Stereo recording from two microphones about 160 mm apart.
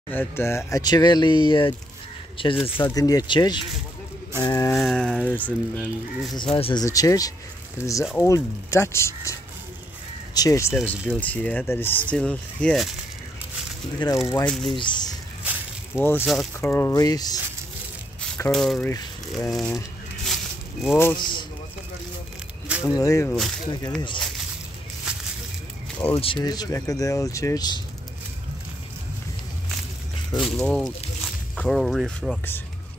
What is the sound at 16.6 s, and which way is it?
Speech, 15° left (ahead or behind).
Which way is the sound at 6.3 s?
30° left (ahead or behind).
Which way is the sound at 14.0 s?
30° left (ahead or behind).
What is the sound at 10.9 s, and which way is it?
Speech, 10° left (ahead or behind).